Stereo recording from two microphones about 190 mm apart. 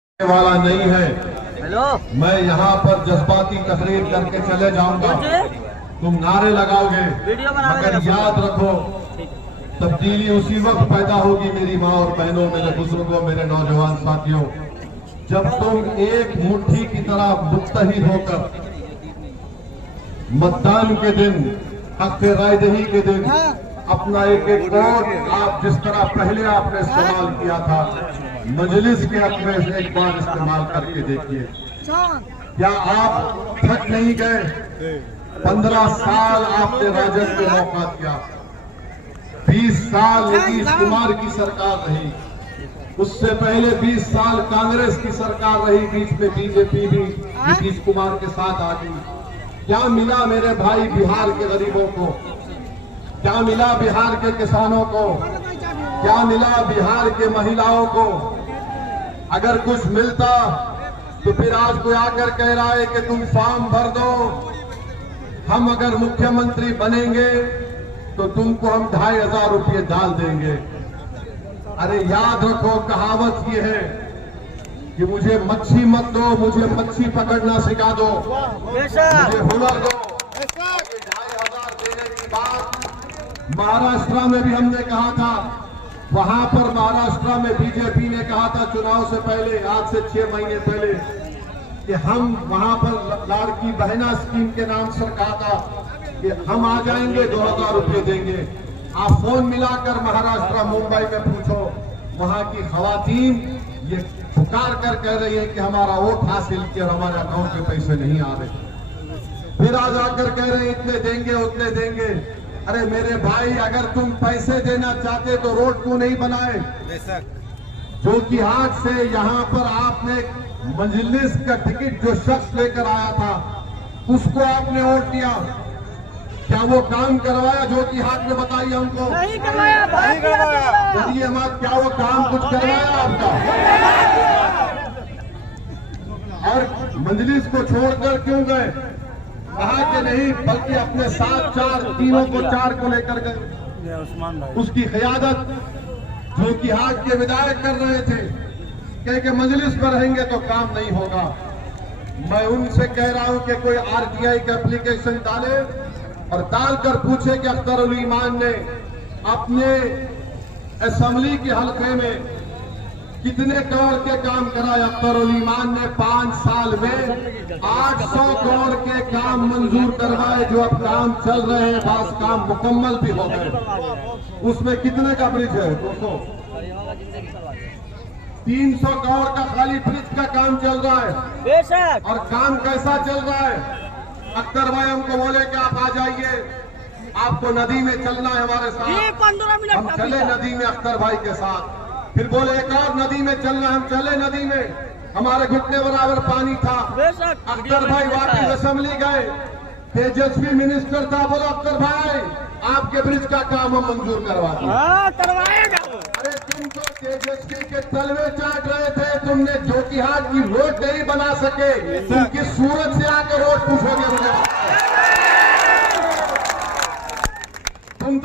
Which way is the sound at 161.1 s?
25° left (ahead or behind).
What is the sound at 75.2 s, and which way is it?
A man's voice, 30° left (ahead or behind).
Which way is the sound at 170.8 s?
25° left (ahead or behind).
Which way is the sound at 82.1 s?
35° right (ahead or behind).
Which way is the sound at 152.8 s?
50° left (ahead or behind).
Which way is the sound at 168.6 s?
25° left (ahead or behind).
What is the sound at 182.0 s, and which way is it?
A man's voice, 30° left (ahead or behind).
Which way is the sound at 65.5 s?
30° left (ahead or behind).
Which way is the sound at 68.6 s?
30° left (ahead or behind).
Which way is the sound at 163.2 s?
25° left (ahead or behind).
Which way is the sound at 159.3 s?
25° left (ahead or behind).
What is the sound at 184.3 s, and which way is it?
Speech, 65° left (ahead or behind).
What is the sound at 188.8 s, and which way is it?
A man's voice, 35° right (ahead or behind).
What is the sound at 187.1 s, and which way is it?
A man's voice, 35° left (ahead or behind).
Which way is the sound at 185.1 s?
30° left (ahead or behind).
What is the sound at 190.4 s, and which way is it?
A man's voice, 30° left (ahead or behind).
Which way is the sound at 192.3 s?
35° left (ahead or behind).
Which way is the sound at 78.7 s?
55° right (ahead or behind).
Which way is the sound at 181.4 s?
40° right (ahead or behind).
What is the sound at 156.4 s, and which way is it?
A man's voice, 25° left (ahead or behind).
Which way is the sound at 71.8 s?
30° left (ahead or behind).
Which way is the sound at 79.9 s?
65° right (ahead or behind).